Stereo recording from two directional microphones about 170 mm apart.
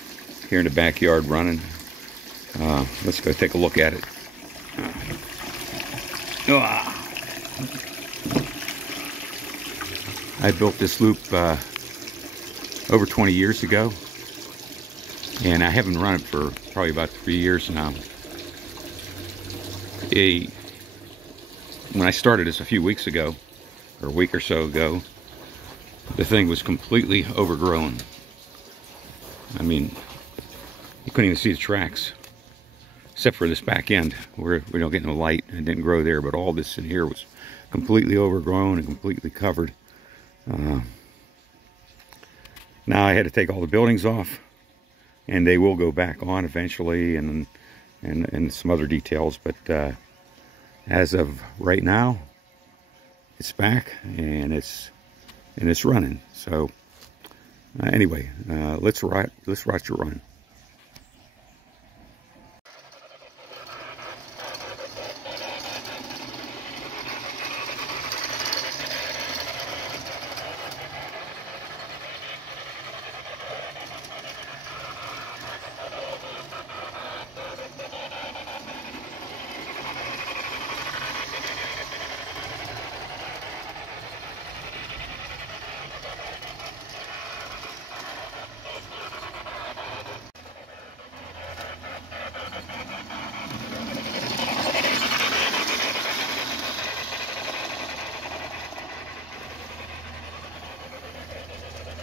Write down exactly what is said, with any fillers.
here in the backyard running. Uh, let's go take a look at it. Uh, I built this loop uh, over twenty years ago, and I haven't run it for probably about three years now. A, when I started this a few weeks ago, or a week or so ago, the thing was completely overgrown. I mean, you couldn't even see the tracks, except for this back end where we don't get no light. It didn't grow there, but all this in here was completely overgrown and completely covered. Uh, now I had to take all the buildings off, and they will go back on eventually, and and, and some other details, but uh, as of right now, it's back, and it's and it's running. So uh, anyway, uh, let's ride, let's watch it run.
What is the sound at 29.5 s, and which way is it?
Speech, 15° right (ahead or behind).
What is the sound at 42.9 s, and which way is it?
Speech, centre (ahead or behind).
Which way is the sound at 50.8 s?
20° right (ahead or behind).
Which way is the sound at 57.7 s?
20° right (ahead or behind).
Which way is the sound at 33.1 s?
5° right (ahead or behind).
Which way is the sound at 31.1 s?
10° right (ahead or behind).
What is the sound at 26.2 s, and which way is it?
Speech, 10° right (ahead or behind).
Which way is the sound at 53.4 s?
25° right (ahead or behind).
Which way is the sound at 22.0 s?
5° right (ahead or behind).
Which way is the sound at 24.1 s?
5° left (ahead or behind).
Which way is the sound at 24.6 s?
10° right (ahead or behind).